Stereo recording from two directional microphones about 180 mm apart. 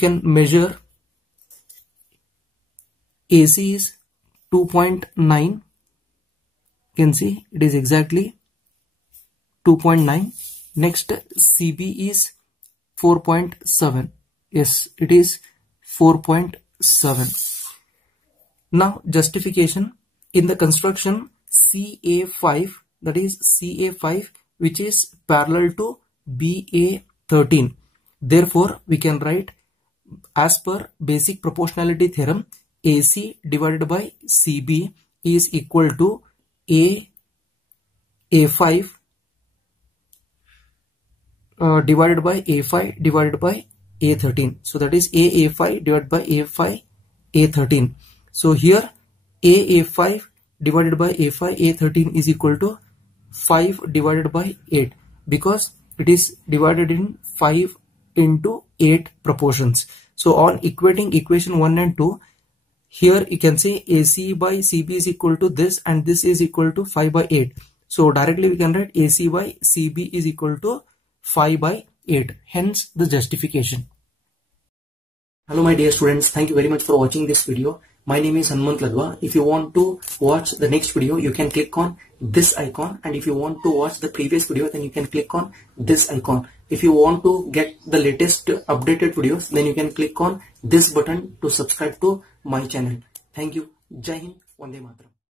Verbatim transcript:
can measure A C is two point nine. You can see it is exactly two point nine. Next, C B is four point seven. Yes, it is four point seven. Now justification. In the construction C A five, that is C A five, which is parallel to B A thirteen. Therefore, we can write as per basic proportionality theorem, A C divided by C B is equal to A A five uh, divided by A five divided by A thirteen. So that is A A five divided by A five A thirteen. So here A A five divided by A five A thirteen is equal to five divided by eight, because it is divided in five into eight proportions. So on equating equation one and two, here you can say A C by C B is equal to this, and this is equal to five by eight. So directly we can write A C by C B is equal to five by eight. Hence the justification. Hello my dear students, thank you very much for watching this video. My name is Hanmant Ladva. If you want to watch the next video, you can click on this icon, and if you want to watch the previous video, then you can click on this icon. If you want to get the latest updated videos, then you can click on this button to subscribe to my channel. Thank you. Jai Hind, Vande Mataram.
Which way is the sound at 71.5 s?
35° left (ahead or behind).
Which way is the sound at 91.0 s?
Centre (ahead or behind).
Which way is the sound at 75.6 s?
5° right (ahead or behind).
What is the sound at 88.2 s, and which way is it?
Speech, 10° left (ahead or behind).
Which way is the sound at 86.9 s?
Centre (ahead or behind).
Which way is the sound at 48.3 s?
35° left (ahead or behind).